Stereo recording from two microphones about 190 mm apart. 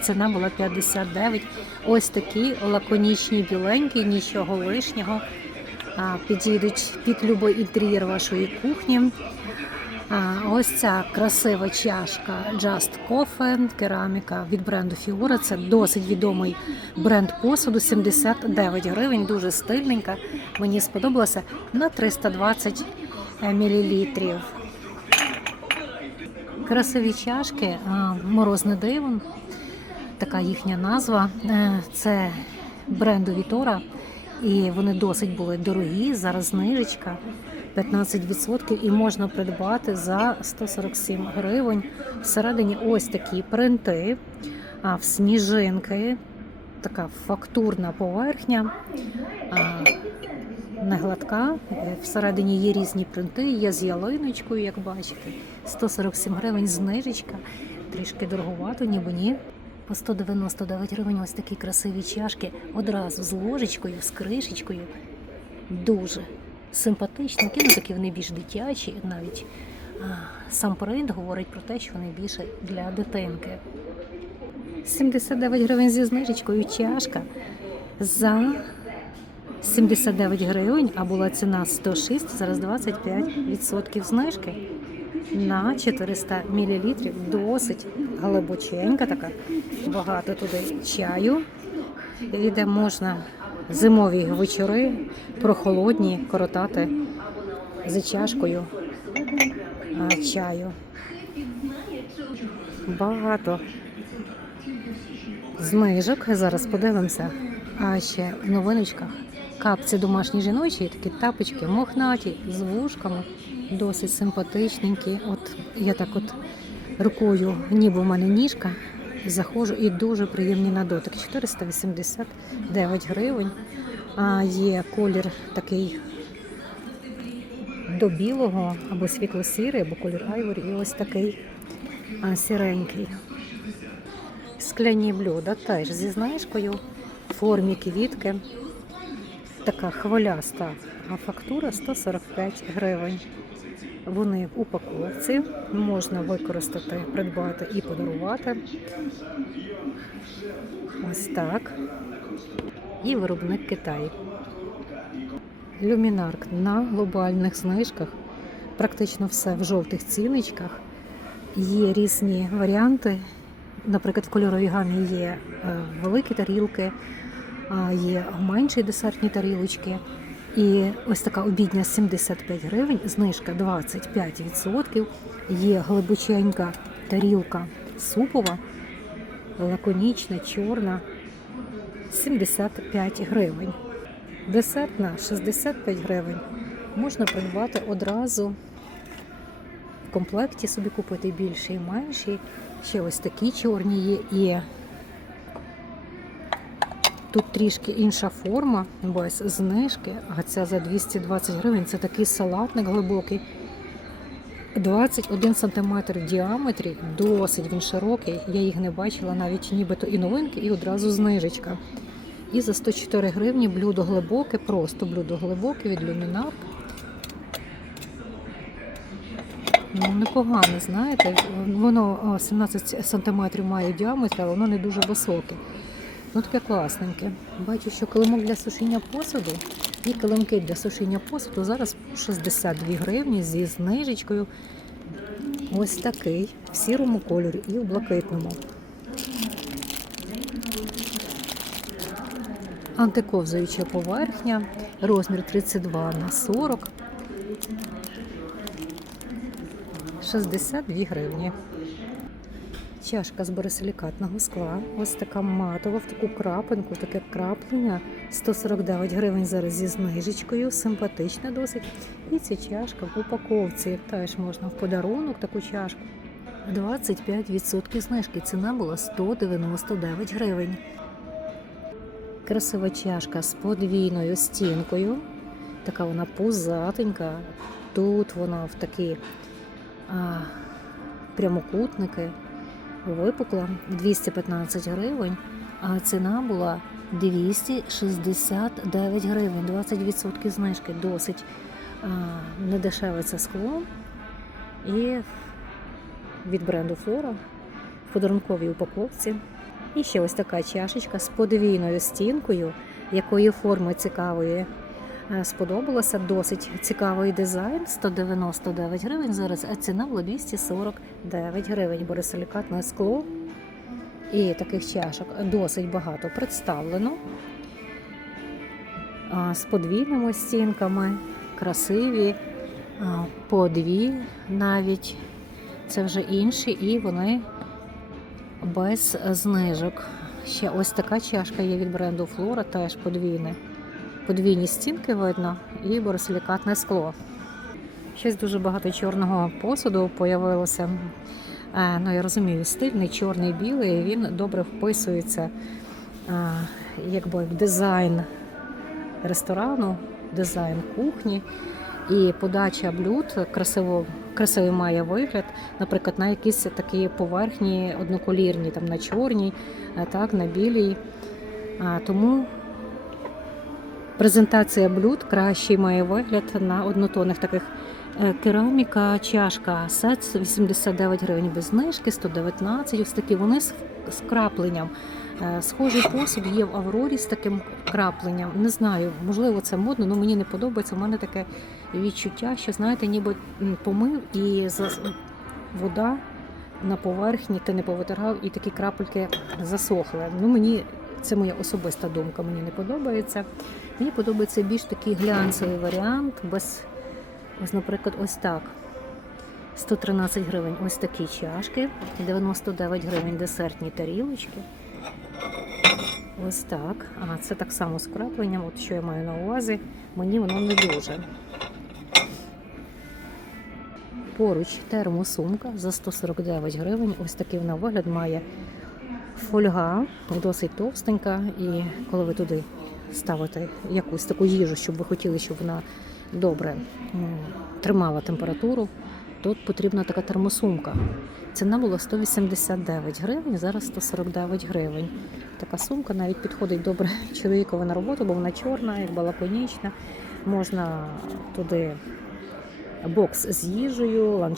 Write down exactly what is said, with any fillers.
Ціна була п'ятдесят дев'ять. Ось такі лаконічні, біленькі, нічого лишнього. Підійдуть під любий інтер'єр вашої кухні. Ось ця красива чашка Just Coffee, кераміка від бренду Fiora. Це досить відомий бренд посуду, сімдесят дев'ять гривень, дуже стильненька. Мені сподобалося, на триста двадцять мілілітрів. Красиві чашки, морозне диво, така їхня назва. Це бренду Fiora. І вони досить були дорогі, зараз знижечка п'ятнадцять відсотків і можна придбати за сто сорок сім гривень. Всередині ось такі принти, а в сніжинки, така фактурна поверхня, а, не гладка. Всередині є різні принти, є з ялиночкою, як бачите. сто сорок сім гривень знижечка, трішки дороговато, ніби ні. По сто дев'яносто дев'ять гривень ось такі красиві чашки, одразу з ложечкою, з кришечкою. Дуже симпатичненькі, ну такі вони більш дитячі, навіть а, сам принт говорить про те, що вони більше для дитинки. сімдесят дев'ять гривень зі знижечкою чашка за сімдесят дев'ять гривень, а була ціна сто шість, зараз двадцять п'ять відсотків знижки. На чотириста мілілітрів, досить глибоченька така, багато туди чаю. І де можна зимові вечори, прохолодні, коротати за чашкою чаю. Багато знижок, зараз подивимося. А ще в новиночках капці домашні жіночі, такі тапочки мохнаті, з вушками, досить симпатичненькі. От я так от рукою, ніби в мене ніжка, заходжу і дуже приємні на дотик. чотириста вісімдесят дев'ять гривень. А є колір такий до білого, або світло-сірий, або колір айворі, і ось такий а, сіренький. Скляні блюда теж зі знижкою, в формі квітки. Така хвиляста фактура, сто сорок п'ять гривень. Вони в упаковці, можна використати, придбати і подарувати. Ось так. І виробник Китай. Люмінарк на глобальних знижках. Практично все в жовтих ціночках. Є різні варіанти. Наприклад, в кольоровій гамі є великі тарілки, є менші десертні тарілочки. І ось така обідня сімдесят п'ять гривень, знижка двадцять п'ять відсотків. Є глибоченька тарілка супова, лаконічна, чорна, сімдесят п'ять гривень. Десертна шістдесят п'ять гривень. Можна придбати одразу в комплекті, собі купити більші і менші. Ще ось такі чорні є. Тут трішки інша форма, без знижки, а ця за двісті двадцять гривень. Це такий салатник глибокий, двадцять один сантиметр в діаметрі, досить він широкий. Я їх не бачила, навіть нібито і новинки, і одразу знижечка. І за сто чотири гривні блюдо глибоке, просто блюдо глибоке від Люмінарк. Ну, непогано, знаєте, воно сімнадцять сантиметрів має діаметр, але воно не дуже високе. Ну таке класненьке. Бачу, що килимок для сушіння посуду і килимки для сушіння посуду зараз шістдесят дві гривні зі знижечкою. Ось такий, в сірому кольорі і в блакитному. Антиковзуюча поверхня, розмір тридцять два на сорок, шістдесят дві гривні. Чашка з боросилікатного скла, ось така матова, в таку крапинку, таке краплення, сто сорок дев'ять гривень зараз зі знижечкою, симпатична досить. І ця чашка в упаковці, теж можна в подарунок таку чашку. двадцять п'ять відсотків знижки, ціна була сто дев'яносто дев'ять гривень. Красива чашка з подвійною стінкою, така вона пузатенька, тут вона в такі а, прямокутники, випукла, двісті п'ятнадцять гривень, а ціна була двісті шістдесят дев'ять гривень, двадцять відсотків знижки, досить а, недешеве це скло. І від бренду Флора в подарунковій упаковці. І ще ось така чашечка з подвійною стінкою, якої форми цікавої сподобалося. Досить цікавий дизайн, сто дев'яносто дев'ять гривень зараз, а ціна була двісті сорок дев'ять гривень. Боросилікатне скло. І таких чашок досить багато представлено. З подвійними стінками, красиві, по дві навіть. Це вже інші, і вони без знижок. Ще ось така чашка є від бренду Флора, теж подвійне. Подвійні стінки видно і боросилікатне скло. Щось дуже багато чорного посуду появилося. Е, ну, я розумію, стильний, чорний, білий, він добре вписується е, якби в дизайн ресторану, дизайн кухні. І подача блюд красиво, красивий має вигляд, наприклад, на якісь такі поверхні одноколірні, там на чорній, так, на білій. А, тому презентація блюд кращий має вигляд на однотонних таких. Кераміка, чашка, сет вісімдесят дев'ять гривень без знижки, сто дев'ятнадцять, ось такі вони з, з крапленням. Схожий посуд є в Аврорі з таким крапленням. Не знаю, можливо це модно, але мені не подобається. У мене таке відчуття, що, знаєте, ніби помив і вода на поверхні, ти не повитирав і такі крапельки засохли. Ну, мені, це моя особиста думка, мені не подобається. Мені подобається більш такий глянцевий варіант, без, ось, наприклад, ось так. сто тринадцять гривень ось такі чашки, дев'яносто дев'ять гривень десертні тарілочки. Ось так. А це так само з крапленням, от що я маю на увазі, мені воно не дуже. Поруч термосумка за сто сорок дев'ять гривень. Ось такий вона вигляд має. Фольга, досить товстенька, і коли ви туди ставите якусь таку їжу, щоб ви хотіли, щоб вона добре тримала температуру, тут потрібна така термосумка. Ціна була сто вісімдесят дев'ять гривень, зараз сто сорок дев'ять гривень. Така сумка навіть підходить добре чоловікові на роботу, бо вона чорна, якби лаконічна. Можна туди бокс з їжею, ланч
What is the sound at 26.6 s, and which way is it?
Speech, 15° left (ahead or behind).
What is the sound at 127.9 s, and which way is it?
A woman's voice, 5° left (ahead or behind).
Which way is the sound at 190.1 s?
10° left (ahead or behind).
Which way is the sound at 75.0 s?
15° left (ahead or behind).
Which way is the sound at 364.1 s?
20° left (ahead or behind).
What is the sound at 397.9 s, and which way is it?
Speech, 15° left (ahead or behind).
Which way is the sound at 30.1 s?
15° left (ahead or behind).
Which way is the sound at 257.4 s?
15° left (ahead or behind).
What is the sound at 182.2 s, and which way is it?
Speech, 10° left (ahead or behind).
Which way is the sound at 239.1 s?
40° left (ahead or behind).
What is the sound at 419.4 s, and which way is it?
Speech, 15° left (ahead or behind).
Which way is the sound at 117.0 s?
20° left (ahead or behind).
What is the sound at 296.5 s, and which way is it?
Speech, 10° left (ahead or behind).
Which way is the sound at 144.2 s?
10° left (ahead or behind).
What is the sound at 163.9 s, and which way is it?
Speech, 15° left (ahead or behind).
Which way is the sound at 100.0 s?
20° left (ahead or behind).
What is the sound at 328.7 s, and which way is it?
Speech, 25° left (ahead or behind).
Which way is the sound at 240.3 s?
30° left (ahead or behind).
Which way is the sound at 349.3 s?
15° left (ahead or behind).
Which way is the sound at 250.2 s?
20° left (ahead or behind).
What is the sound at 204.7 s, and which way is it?
Speech, 30° left (ahead or behind).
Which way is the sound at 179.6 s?
10° left (ahead or behind).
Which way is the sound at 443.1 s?
10° left (ahead or behind).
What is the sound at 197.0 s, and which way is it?
Speech, 25° left (ahead or behind).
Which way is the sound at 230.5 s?
20° left (ahead or behind).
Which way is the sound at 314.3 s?
15° left (ahead or behind).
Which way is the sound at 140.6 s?
10° left (ahead or behind).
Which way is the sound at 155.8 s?
20° left (ahead or behind).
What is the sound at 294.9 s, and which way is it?
Speech, 15° left (ahead or behind).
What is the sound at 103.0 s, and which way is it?
Speech, 10° left (ahead or behind).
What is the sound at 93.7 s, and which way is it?
Speech, 20° left (ahead or behind).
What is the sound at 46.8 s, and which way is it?
A woman's voice, 20° left (ahead or behind).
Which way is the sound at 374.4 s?
25° left (ahead or behind).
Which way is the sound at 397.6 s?
10° left (ahead or behind).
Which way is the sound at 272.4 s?
15° left (ahead or behind).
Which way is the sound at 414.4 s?
15° left (ahead or behind).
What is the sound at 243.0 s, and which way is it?
Speech, 20° left (ahead or behind).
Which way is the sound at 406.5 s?
10° left (ahead or behind).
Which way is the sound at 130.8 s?
10° left (ahead or behind).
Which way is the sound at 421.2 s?
20° left (ahead or behind).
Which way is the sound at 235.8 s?
15° left (ahead or behind).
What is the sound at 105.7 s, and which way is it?
Speech, 20° left (ahead or behind).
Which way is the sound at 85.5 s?
15° left (ahead or behind).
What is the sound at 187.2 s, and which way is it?
Speech, 15° left (ahead or behind).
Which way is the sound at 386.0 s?
20° left (ahead or behind).